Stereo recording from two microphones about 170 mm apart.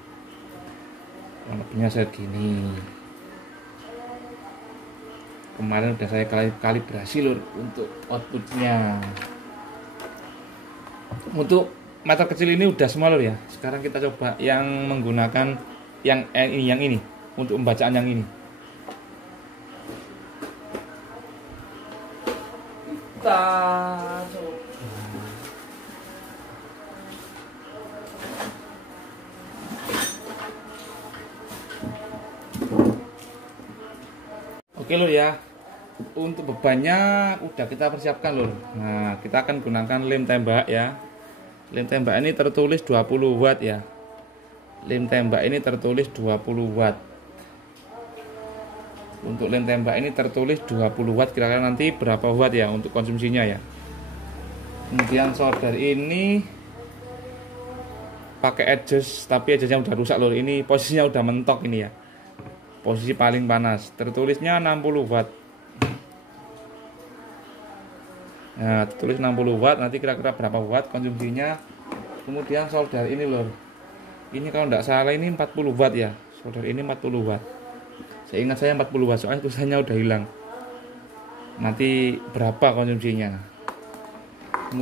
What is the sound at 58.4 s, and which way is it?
Speech, 55° right (ahead or behind).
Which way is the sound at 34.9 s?
50° right (ahead or behind).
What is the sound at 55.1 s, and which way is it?
Speech, 55° right (ahead or behind).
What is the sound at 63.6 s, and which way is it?
Speech, 55° right (ahead or behind).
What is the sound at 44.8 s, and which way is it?
Speech, 55° right (ahead or behind).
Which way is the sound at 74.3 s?
60° right (ahead or behind).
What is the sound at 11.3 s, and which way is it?
Speech, 60° right (ahead or behind).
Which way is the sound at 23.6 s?
15° right (ahead or behind).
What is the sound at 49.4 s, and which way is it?
Speech, 60° right (ahead or behind).